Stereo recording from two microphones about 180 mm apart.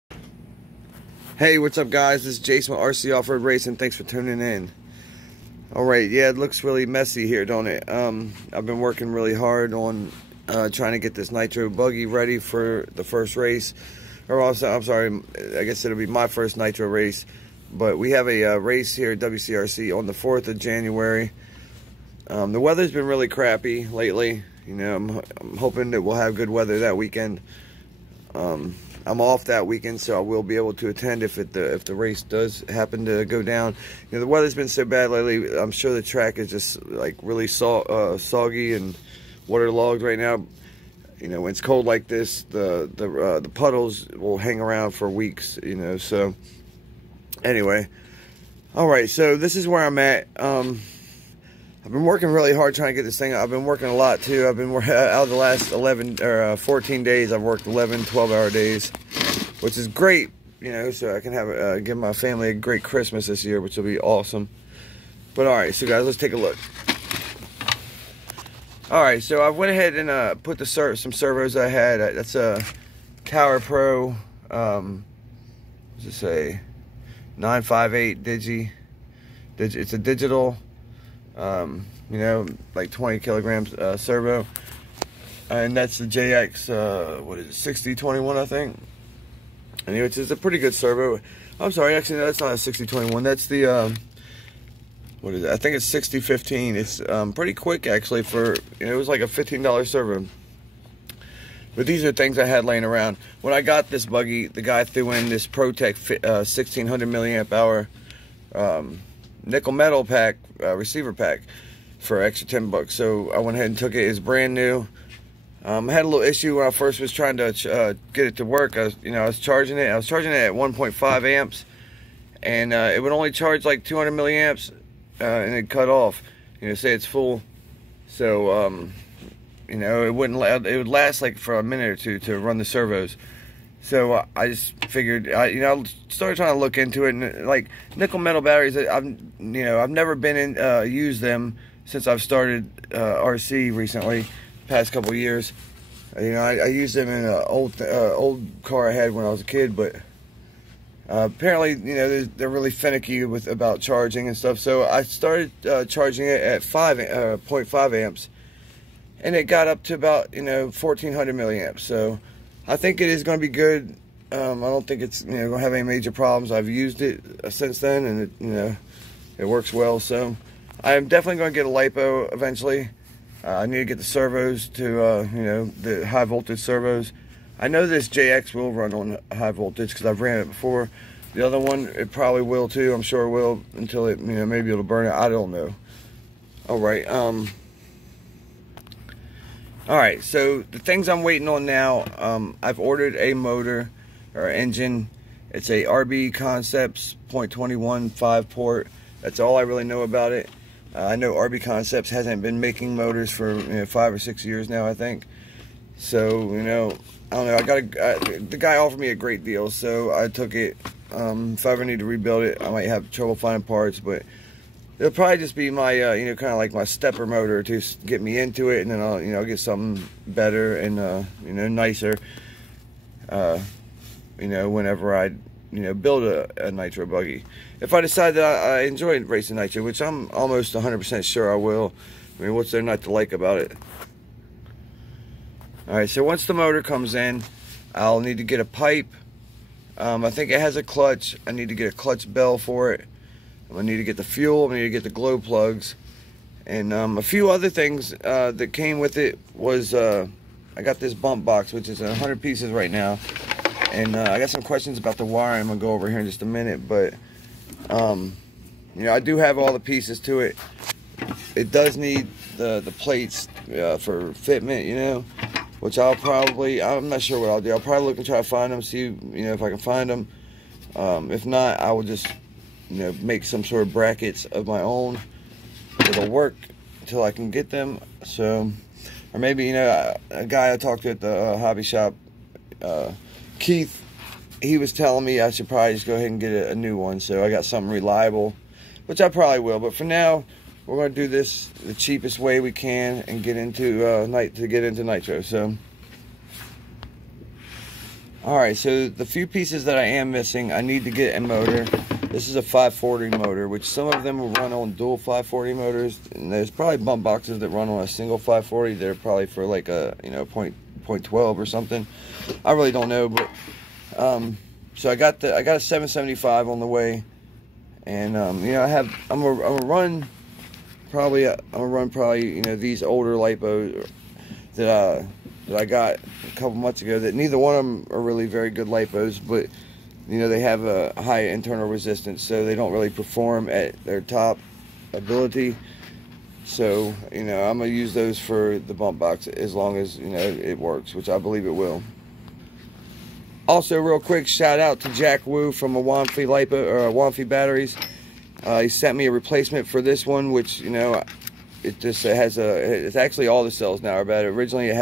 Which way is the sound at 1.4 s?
20° right (ahead or behind).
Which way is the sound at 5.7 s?
15° right (ahead or behind).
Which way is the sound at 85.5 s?
5° right (ahead or behind).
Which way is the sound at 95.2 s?
Centre (ahead or behind).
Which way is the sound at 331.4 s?
10° right (ahead or behind).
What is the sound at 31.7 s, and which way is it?
Speech, 25° right (ahead or behind).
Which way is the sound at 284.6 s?
10° right (ahead or behind).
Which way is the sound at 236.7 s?
5° right (ahead or behind).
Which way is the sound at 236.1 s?
10° right (ahead or behind).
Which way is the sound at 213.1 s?
10° right (ahead or behind).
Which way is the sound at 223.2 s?
Centre (ahead or behind).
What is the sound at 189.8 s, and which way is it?
Speech, 10° right (ahead or behind).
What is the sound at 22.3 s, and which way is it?
Speech, 15° right (ahead or behind).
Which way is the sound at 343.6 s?
10° right (ahead or behind).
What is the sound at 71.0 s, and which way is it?
Speech, centre (ahead or behind).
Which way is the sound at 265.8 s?
Centre (ahead or behind).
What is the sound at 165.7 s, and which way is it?
Speech, 10° right (ahead or behind).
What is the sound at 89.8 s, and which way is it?
Speech, 10° right (ahead or behind).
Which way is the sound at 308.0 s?
5° right (ahead or behind).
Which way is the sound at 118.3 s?
5° right (ahead or behind).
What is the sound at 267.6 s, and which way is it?
Speech, 5° right (ahead or behind).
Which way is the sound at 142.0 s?
5° left (ahead or behind).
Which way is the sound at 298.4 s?
10° right (ahead or behind).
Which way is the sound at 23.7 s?
10° right (ahead or behind).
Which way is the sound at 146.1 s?
15° right (ahead or behind).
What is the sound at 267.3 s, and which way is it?
Speech, 30° right (ahead or behind).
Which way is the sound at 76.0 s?
Centre (ahead or behind).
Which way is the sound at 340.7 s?
15° right (ahead or behind).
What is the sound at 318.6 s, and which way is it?
Speech, 10° right (ahead or behind).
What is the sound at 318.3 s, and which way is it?
Speech, 25° right (ahead or behind).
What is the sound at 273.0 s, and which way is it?
Speech, 10° right (ahead or behind).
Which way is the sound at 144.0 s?
Centre (ahead or behind).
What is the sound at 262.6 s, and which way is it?
Speech, centre (ahead or behind).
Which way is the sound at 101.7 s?
5° right (ahead or behind).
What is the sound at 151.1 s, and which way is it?
Speech, 10° right (ahead or behind).